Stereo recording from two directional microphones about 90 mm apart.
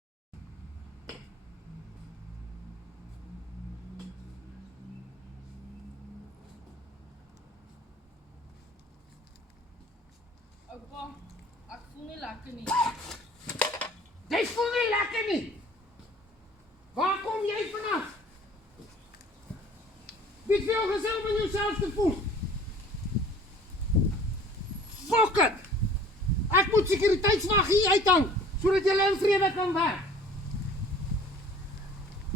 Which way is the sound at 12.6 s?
10° left (ahead or behind).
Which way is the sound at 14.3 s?
Centre (ahead or behind).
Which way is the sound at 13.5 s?
15° left (ahead or behind).